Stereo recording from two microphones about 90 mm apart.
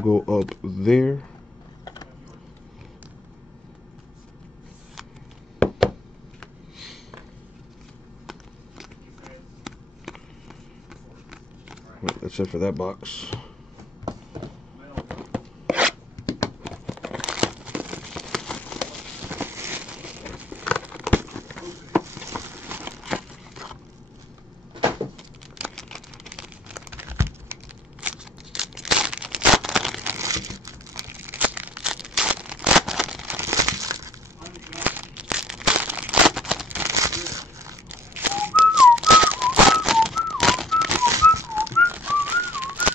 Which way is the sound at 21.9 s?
20° right (ahead or behind).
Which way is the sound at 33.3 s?
30° right (ahead or behind).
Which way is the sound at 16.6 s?
Centre (ahead or behind).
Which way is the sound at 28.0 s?
10° right (ahead or behind).